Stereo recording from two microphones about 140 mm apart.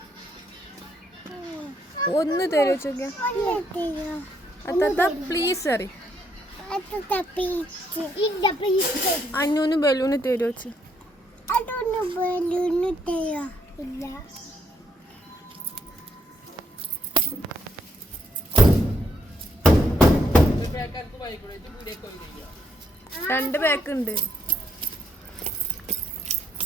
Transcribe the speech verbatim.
ഒന്ന് തരുമോ ചോദിക്കാം? പ്ലീസ് അറി അഞ്ഞൂന്ന് ബലൂണ് തരുമോ? രണ്ട് പാക്ക് ഉണ്ട്.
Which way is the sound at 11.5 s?
10° left (ahead or behind).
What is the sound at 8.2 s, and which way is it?
A child's voice, 35° left (ahead or behind).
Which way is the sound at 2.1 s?
25° left (ahead or behind).